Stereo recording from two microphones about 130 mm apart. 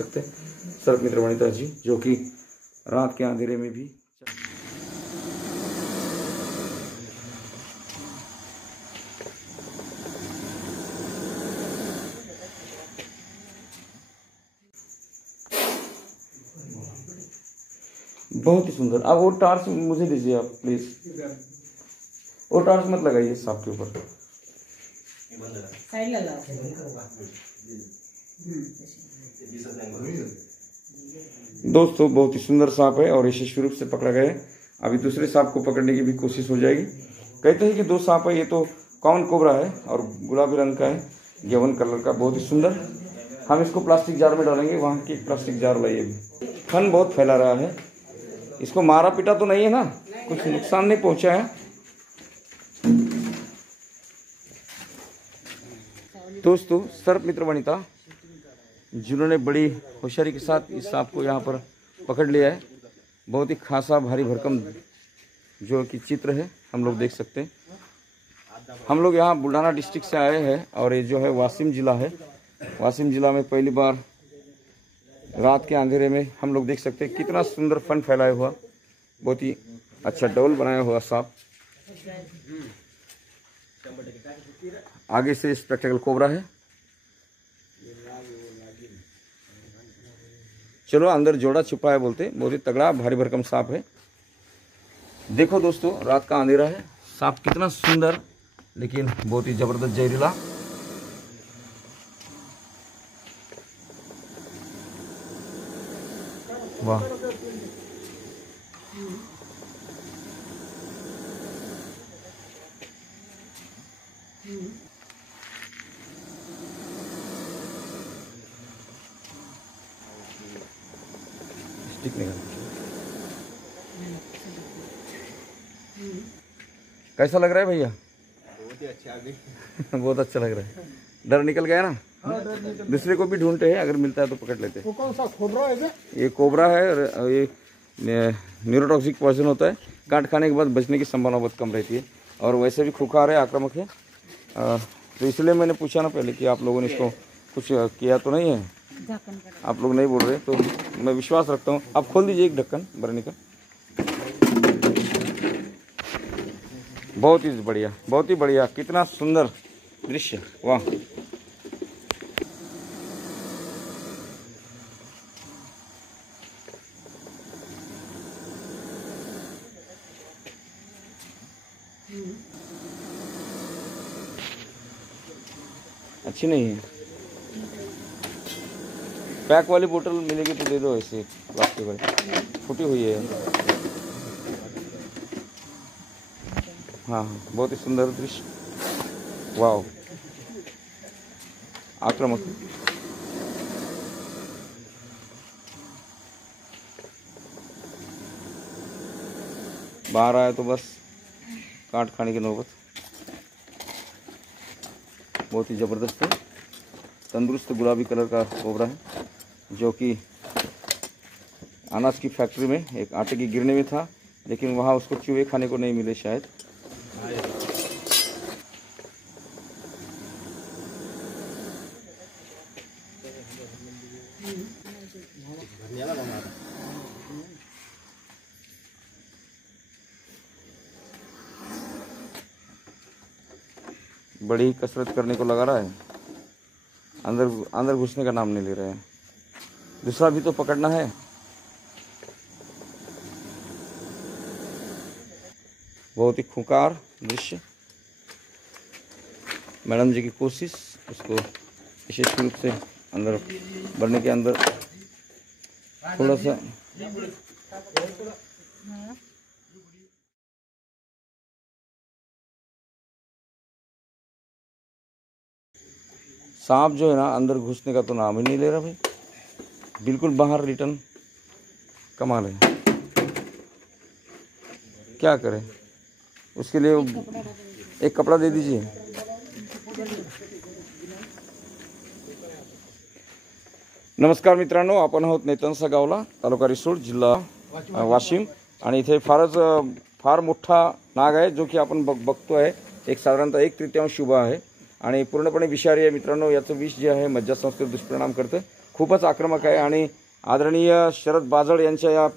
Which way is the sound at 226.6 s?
15° right (ahead or behind).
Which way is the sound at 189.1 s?
5° right (ahead or behind).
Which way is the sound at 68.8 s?
Centre (ahead or behind).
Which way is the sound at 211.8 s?
10° left (ahead or behind).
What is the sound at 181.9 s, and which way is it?
Speech, 90° right.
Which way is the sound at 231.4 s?
5° left (ahead or behind).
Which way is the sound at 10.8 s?
20° right (ahead or behind).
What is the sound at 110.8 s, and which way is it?
Vehicle, 20° right (ahead or behind).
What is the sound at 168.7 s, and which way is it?
Vehicle, 10° right (ahead or behind).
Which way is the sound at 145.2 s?
5° left (ahead or behind).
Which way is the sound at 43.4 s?
15° left (ahead or behind).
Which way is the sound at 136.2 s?
15° left (ahead or behind).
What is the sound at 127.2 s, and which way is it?
Speech, 20° left (ahead or behind).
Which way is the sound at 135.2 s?
55° left (ahead or behind).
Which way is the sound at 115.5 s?
10° left (ahead or behind).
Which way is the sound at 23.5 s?
10° left (ahead or behind).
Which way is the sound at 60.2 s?
30° left (ahead or behind).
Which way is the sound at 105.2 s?
15° right (ahead or behind).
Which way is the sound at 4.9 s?
Centre (ahead or behind).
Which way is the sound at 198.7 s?
15° right (ahead or behind).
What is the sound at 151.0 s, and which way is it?
Speech, 5° left (ahead or behind).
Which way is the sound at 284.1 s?
5° left (ahead or behind).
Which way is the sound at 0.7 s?
15° left (ahead or behind).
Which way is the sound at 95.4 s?
10° left (ahead or behind).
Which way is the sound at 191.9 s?
Centre (ahead or behind).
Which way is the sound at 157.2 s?
10° left (ahead or behind).